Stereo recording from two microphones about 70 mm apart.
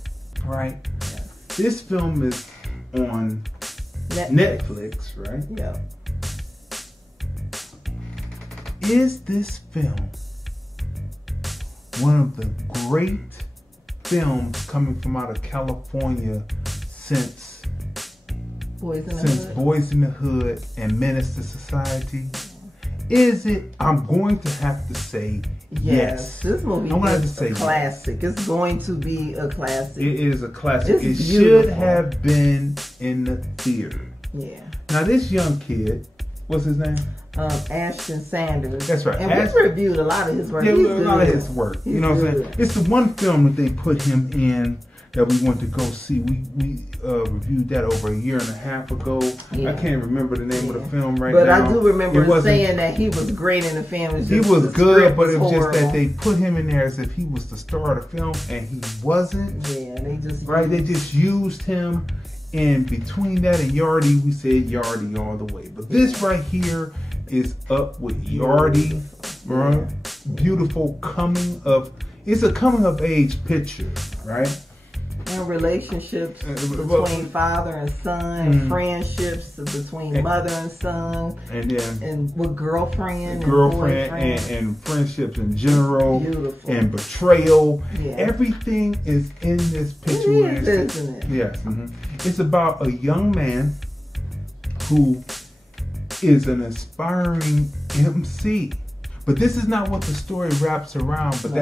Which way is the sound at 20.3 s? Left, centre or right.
Centre.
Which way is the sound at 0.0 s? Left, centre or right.
Centre.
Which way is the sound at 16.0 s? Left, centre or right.
Centre.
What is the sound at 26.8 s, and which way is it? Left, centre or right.
Speech, centre.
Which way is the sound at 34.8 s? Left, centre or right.
Centre.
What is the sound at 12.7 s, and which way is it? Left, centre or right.
Speech, centre.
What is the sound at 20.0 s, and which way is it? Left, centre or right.
Speech, centre.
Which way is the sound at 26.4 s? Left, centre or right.
Right.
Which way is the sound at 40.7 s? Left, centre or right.
Centre.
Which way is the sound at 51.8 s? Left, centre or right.
Centre.